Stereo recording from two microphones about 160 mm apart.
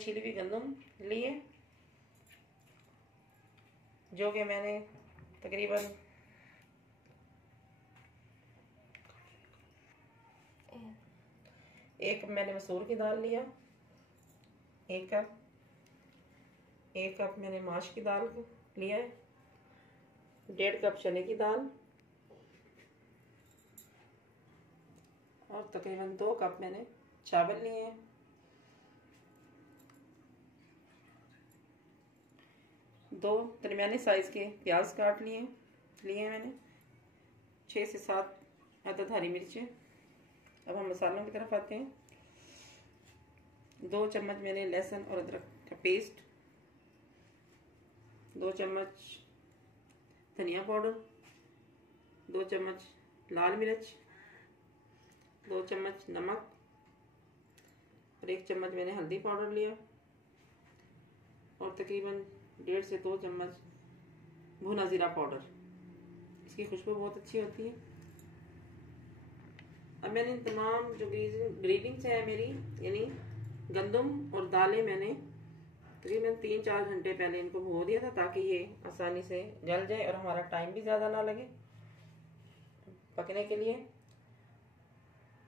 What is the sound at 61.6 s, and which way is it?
Speech, 65° right (ahead or behind).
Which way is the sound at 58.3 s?
75° right (ahead or behind).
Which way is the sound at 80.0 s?
40° right (ahead or behind).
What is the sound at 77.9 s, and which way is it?
Speech, 70° right (ahead or behind).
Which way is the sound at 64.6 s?
65° right (ahead or behind).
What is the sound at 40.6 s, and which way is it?
Speech, 65° right (ahead or behind).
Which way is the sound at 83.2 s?
25° right (ahead or behind).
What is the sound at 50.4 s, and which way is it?
Speech, 70° right (ahead or behind).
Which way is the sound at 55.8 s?
80° right.